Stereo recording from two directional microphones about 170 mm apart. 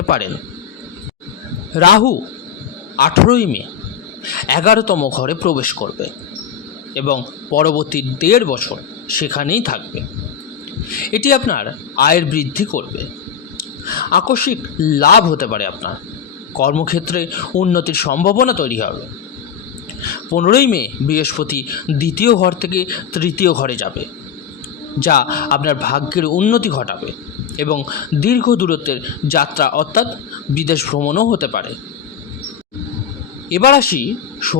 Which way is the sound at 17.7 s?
65° left (ahead or behind).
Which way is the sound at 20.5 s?
65° left (ahead or behind).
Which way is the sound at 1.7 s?
70° left (ahead or behind).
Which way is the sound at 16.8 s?
60° left (ahead or behind).